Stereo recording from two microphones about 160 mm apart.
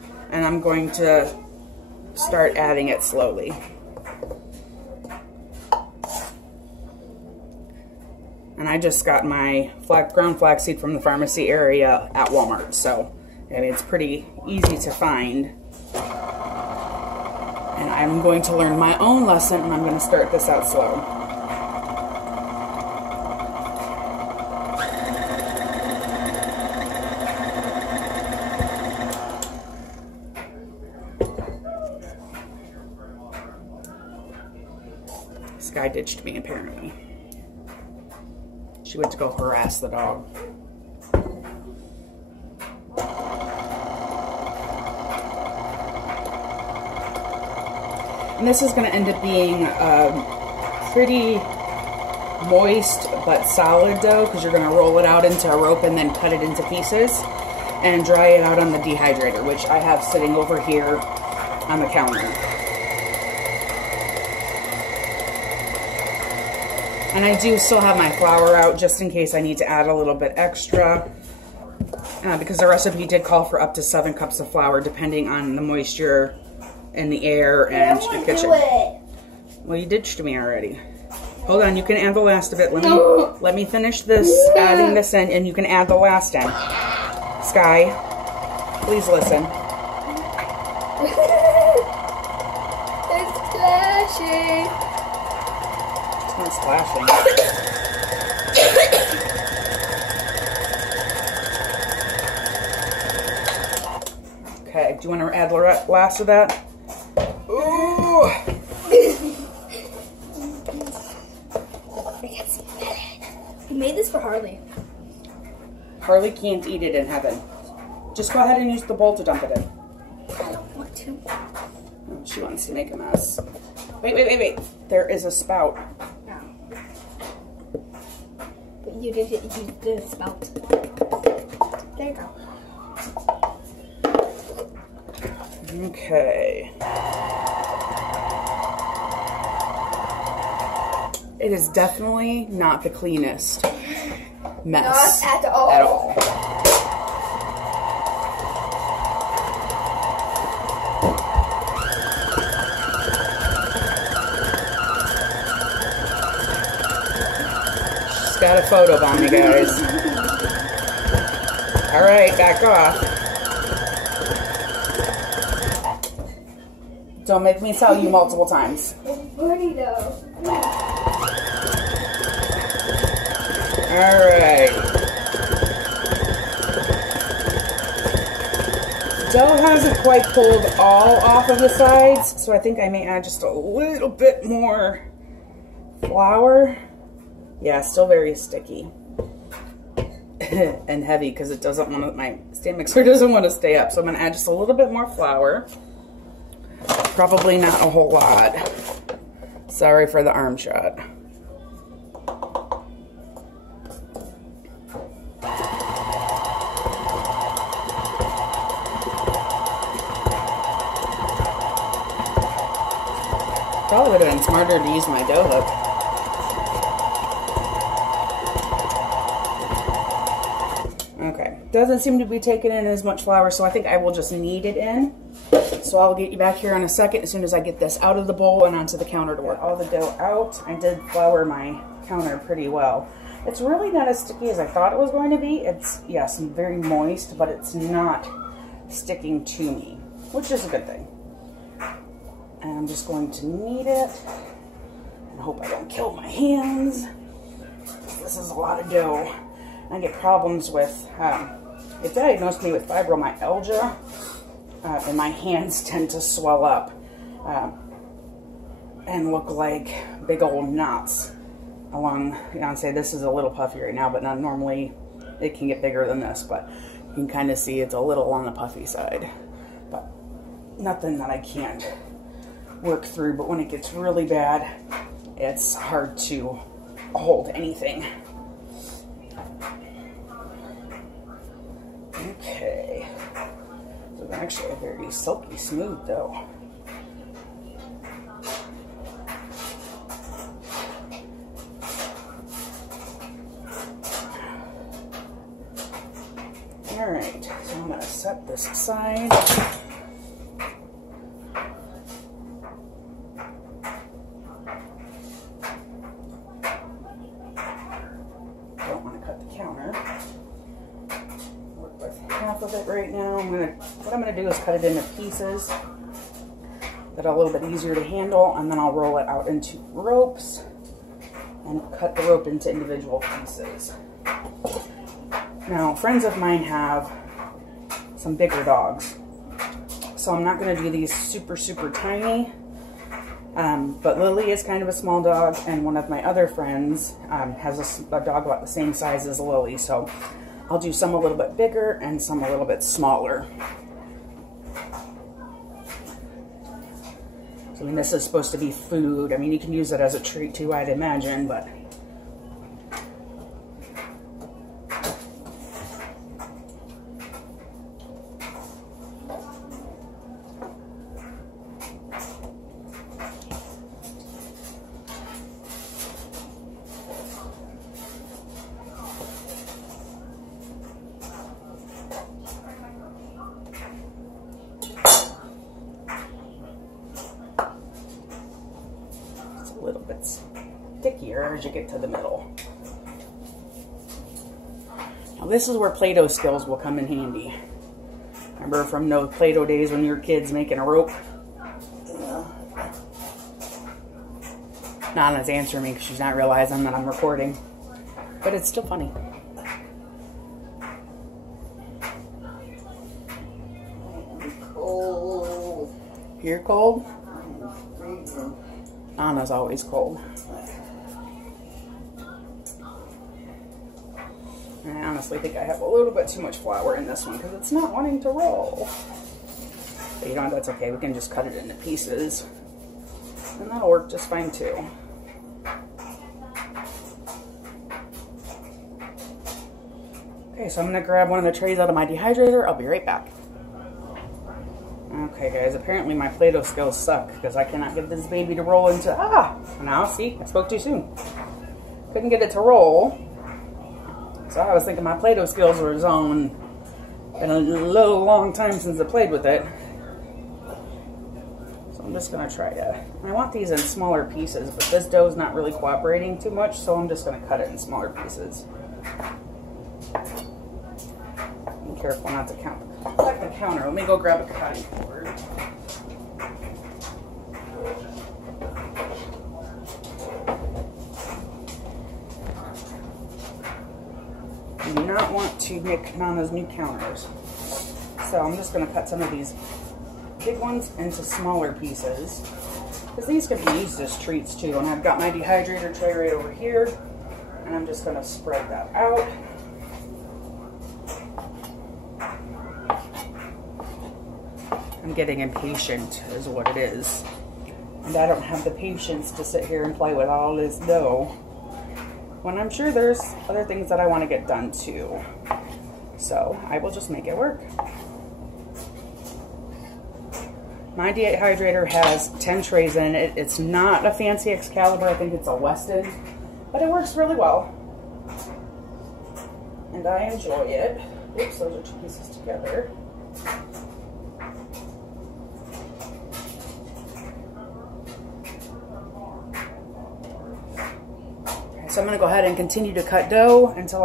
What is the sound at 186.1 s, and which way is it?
Speech, 50° right (ahead or behind).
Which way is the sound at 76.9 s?
80° right.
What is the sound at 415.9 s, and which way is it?
Speech, 35° right (ahead or behind).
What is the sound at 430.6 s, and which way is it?
Speech, 35° right (ahead or behind).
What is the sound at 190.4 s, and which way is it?
Speech, 55° right (ahead or behind).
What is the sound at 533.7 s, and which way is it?
Speech, 40° right (ahead or behind).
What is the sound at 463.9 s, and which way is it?
Speech, 85° right.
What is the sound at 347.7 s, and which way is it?
Speech, 35° right (ahead or behind).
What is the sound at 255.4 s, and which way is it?
A woman's voice, 25° right (ahead or behind).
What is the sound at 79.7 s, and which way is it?
A woman's voice, 85° right.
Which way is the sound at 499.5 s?
45° right (ahead or behind).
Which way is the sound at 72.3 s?
85° right.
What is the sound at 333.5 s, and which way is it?
Speech, 40° right (ahead or behind).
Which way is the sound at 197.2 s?
75° right (ahead or behind).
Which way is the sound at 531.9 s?
55° right (ahead or behind).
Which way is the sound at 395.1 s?
55° right (ahead or behind).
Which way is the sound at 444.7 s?
30° right (ahead or behind).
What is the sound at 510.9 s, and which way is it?
Speech, 55° right (ahead or behind).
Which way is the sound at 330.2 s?
35° right (ahead or behind).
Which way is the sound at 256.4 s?
35° right (ahead or behind).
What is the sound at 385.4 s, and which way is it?
Speech, 40° right (ahead or behind).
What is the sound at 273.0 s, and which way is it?
Speech, 35° right (ahead or behind).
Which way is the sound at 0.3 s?
75° right (ahead or behind).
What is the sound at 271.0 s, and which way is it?
Speech, 35° right (ahead or behind).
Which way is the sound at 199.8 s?
60° right (ahead or behind).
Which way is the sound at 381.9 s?
40° right (ahead or behind).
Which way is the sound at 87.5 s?
70° right (ahead or behind).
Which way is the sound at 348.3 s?
40° right (ahead or behind).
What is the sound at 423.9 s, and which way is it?
Speech, 40° right (ahead or behind).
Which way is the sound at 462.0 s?
35° right (ahead or behind).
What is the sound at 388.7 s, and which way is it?
Speech, 40° right (ahead or behind).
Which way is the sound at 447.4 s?
40° right (ahead or behind).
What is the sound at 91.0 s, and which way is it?
Music, 90° right.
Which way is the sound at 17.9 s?
45° right (ahead or behind).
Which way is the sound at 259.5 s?
30° right (ahead or behind).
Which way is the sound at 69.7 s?
75° right (ahead or behind).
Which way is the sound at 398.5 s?
40° right (ahead or behind).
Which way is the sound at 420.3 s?
40° right (ahead or behind).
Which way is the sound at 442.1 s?
35° right (ahead or behind).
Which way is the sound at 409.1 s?
50° right (ahead or behind).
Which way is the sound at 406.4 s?
60° right (ahead or behind).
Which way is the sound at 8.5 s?
60° right (ahead or behind).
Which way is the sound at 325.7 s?
25° right (ahead or behind).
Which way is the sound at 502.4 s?
50° right (ahead or behind).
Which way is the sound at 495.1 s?
60° right (ahead or behind).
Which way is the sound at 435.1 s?
45° right (ahead or behind).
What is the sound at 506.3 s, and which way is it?
Speech, 50° right (ahead or behind).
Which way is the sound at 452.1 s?
40° right (ahead or behind).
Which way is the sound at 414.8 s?
45° right (ahead or behind).